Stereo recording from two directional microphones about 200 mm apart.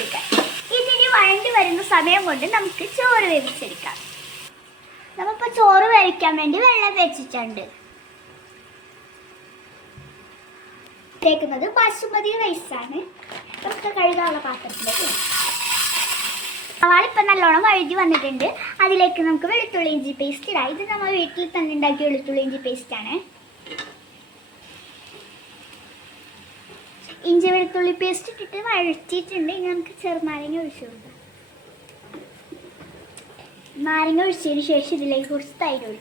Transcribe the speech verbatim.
ഇതിന് വഴണ്ടി വരുന്ന സമയം കൊണ്ട് നമുക്ക് ചോറ് വേവിച്ചെടുക്കാം. നമ്മളിപ്പോൾ ചോറ് വേവിക്കാൻ വേണ്ടി വെള്ളം വെച്ചിട്ടുണ്ട്. തേക്കുന്നത് ബസുമതി റൈസാണ്. നമുക്ക് കഴുകാനുള്ള പാത്രത്തിലേക്ക് സവാള ഇപ്പം നല്ലോണം വഴുകി വന്നിട്ടുണ്ട്. അതിലേക്ക് നമുക്ക് വെളുത്തുള്ളി ഇഞ്ചി പേസ്റ്റ് ഇടാം. ഇത് നമ്മൾ വീട്ടിൽ തന്നെ ഉണ്ടാക്കിയ വെളുത്തുള്ളി ഇഞ്ചി പേസ്റ്റാണ്. ഇഞ്ചി വെളുത്തുള്ളി പേസ്റ്റ് ഇട്ടിട്ട് വഴറ്റിയിട്ടുണ്ട്. ഇനി നമുക്ക് ചെറുനാരങ്ങ ഒഴിച്ചു കൊടുക്കാം. നാരങ്ങ ഒഴിച്ചതിന് ശേഷം ഇതിലേക്ക് കുറച്ച് തൈര് ഒഴിക്കും.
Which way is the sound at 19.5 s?
15° left (ahead or behind).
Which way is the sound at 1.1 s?
5° left (ahead or behind).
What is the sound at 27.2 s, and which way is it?
A child's voice, 15° left (ahead or behind).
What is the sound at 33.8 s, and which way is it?
A child's voice, 10° left (ahead or behind).